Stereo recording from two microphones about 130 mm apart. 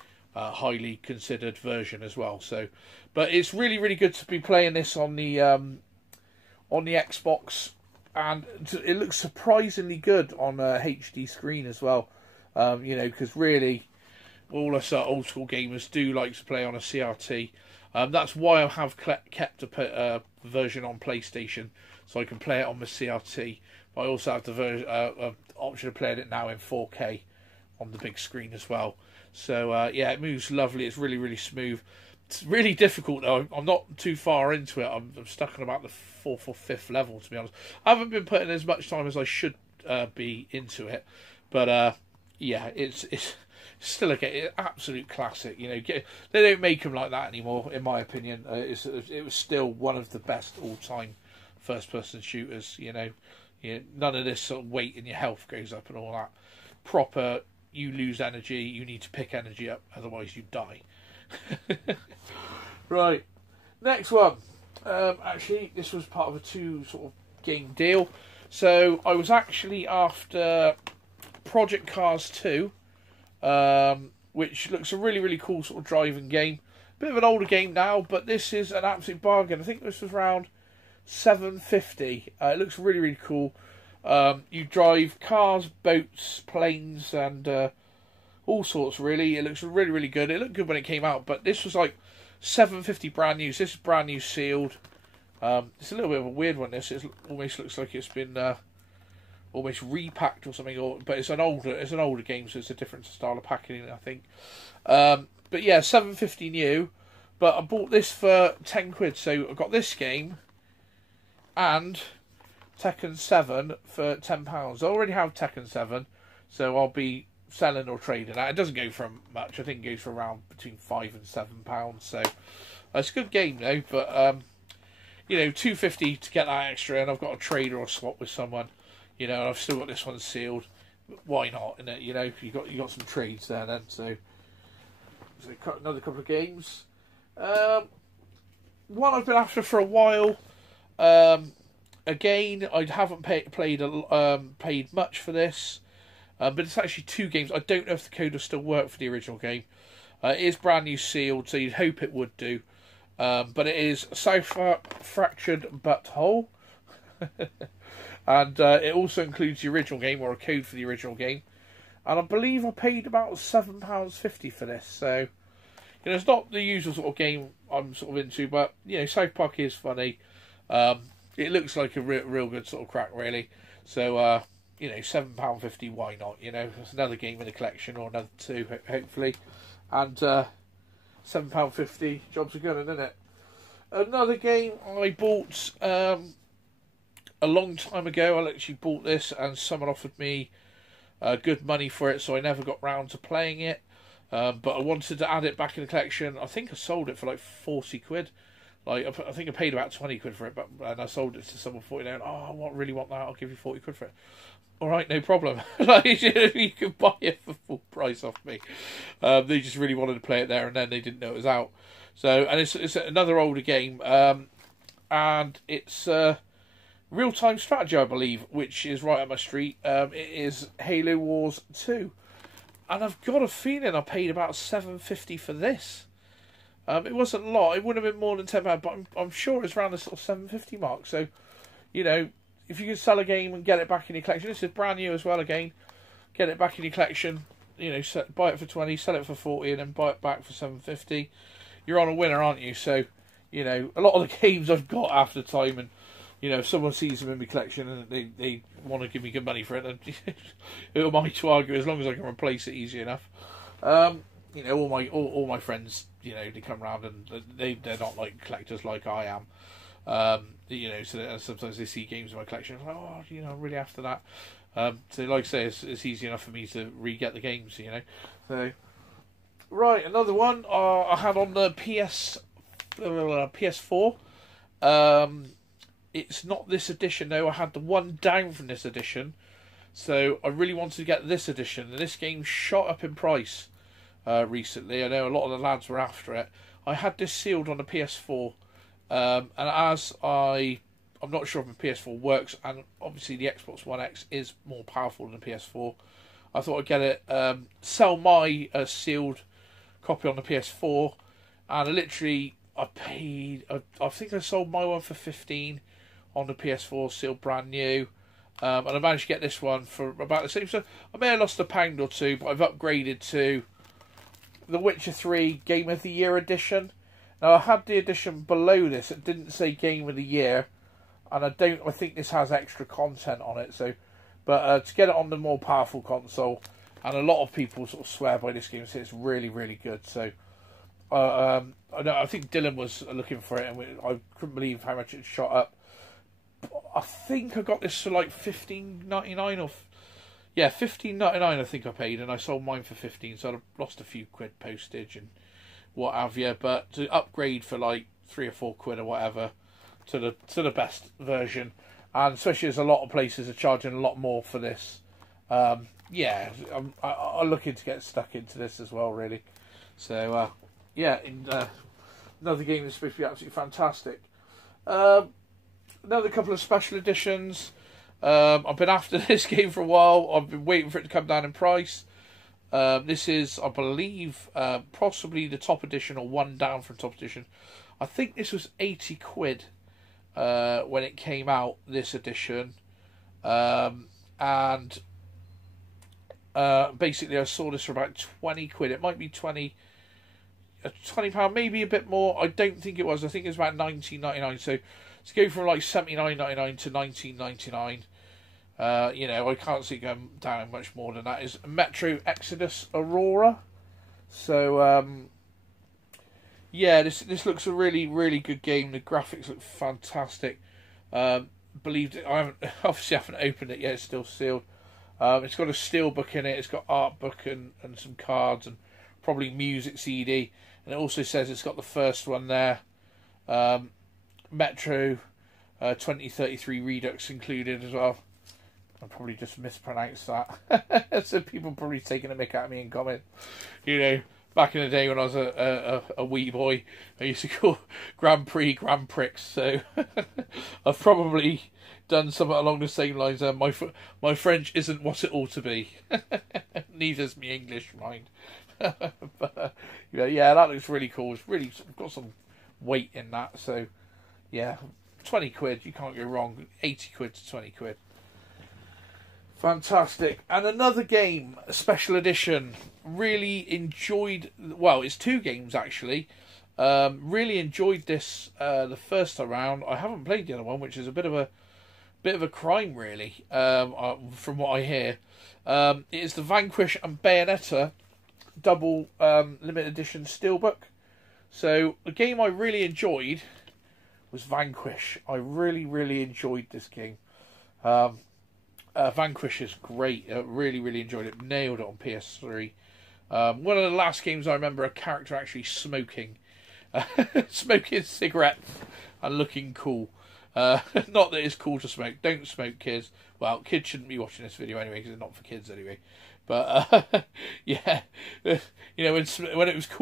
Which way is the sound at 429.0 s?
15° left (ahead or behind).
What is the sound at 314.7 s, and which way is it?
Speech, 10° left (ahead or behind).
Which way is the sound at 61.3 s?
5° right (ahead or behind).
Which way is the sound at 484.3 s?
15° left (ahead or behind).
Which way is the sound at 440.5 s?
Centre (ahead or behind).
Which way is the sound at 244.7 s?
10° right (ahead or behind).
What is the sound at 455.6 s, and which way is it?
Speech, 15° right (ahead or behind).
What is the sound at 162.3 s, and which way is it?
Speech, 20° left (ahead or behind).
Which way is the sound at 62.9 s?
30° right (ahead or behind).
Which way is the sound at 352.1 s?
15° left (ahead or behind).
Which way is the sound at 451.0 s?
5° left (ahead or behind).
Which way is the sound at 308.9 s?
Centre (ahead or behind).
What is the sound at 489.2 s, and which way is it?
Speech, centre (ahead or behind).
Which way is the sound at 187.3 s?
Centre (ahead or behind).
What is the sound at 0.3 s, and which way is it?
Speech, 5° right (ahead or behind).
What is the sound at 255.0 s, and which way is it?
Speech, 15° right (ahead or behind).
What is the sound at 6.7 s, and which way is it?
Speech, 10° left (ahead or behind).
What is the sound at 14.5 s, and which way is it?
Speech, centre (ahead or behind).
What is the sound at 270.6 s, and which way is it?
Speech, centre (ahead or behind).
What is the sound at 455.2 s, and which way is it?
Speech, centre (ahead or behind).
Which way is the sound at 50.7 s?
5° right (ahead or behind).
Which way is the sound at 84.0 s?
Centre (ahead or behind).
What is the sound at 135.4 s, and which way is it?
Speech, 30° right (ahead or behind).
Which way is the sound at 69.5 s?
10° right (ahead or behind).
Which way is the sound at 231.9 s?
15° left (ahead or behind).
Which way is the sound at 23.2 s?
5° right (ahead or behind).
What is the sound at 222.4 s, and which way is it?
Speech, 5° right (ahead or behind).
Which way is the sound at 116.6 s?
5° left (ahead or behind).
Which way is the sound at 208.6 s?
Centre (ahead or behind).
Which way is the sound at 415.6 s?
Centre (ahead or behind).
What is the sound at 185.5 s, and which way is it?
Speech, centre (ahead or behind).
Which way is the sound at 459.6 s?
40° right (ahead or behind).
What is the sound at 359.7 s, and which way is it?
Speech, 10° right (ahead or behind).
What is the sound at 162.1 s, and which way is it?
Speech, 20° left (ahead or behind).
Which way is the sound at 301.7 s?
Centre (ahead or behind).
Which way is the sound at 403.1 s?
20° left (ahead or behind).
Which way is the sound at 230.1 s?
15° left (ahead or behind).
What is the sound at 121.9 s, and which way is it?
Speech, 5° right (ahead or behind).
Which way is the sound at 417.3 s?
5° left (ahead or behind).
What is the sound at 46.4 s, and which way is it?
Speech, centre (ahead or behind).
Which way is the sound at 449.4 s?
15° left (ahead or behind).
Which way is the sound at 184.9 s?
5° right (ahead or behind).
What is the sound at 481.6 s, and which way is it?
Speech, centre (ahead or behind).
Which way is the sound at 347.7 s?
5° right (ahead or behind).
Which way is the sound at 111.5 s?
Centre (ahead or behind).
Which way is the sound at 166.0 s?
5° right (ahead or behind).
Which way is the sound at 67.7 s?
10° right (ahead or behind).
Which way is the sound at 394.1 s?
5° right (ahead or behind).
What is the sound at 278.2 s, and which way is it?
Speech, 5° right (ahead or behind).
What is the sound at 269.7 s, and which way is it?
Speech, 30° right (ahead or behind).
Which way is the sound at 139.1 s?
25° right (ahead or behind).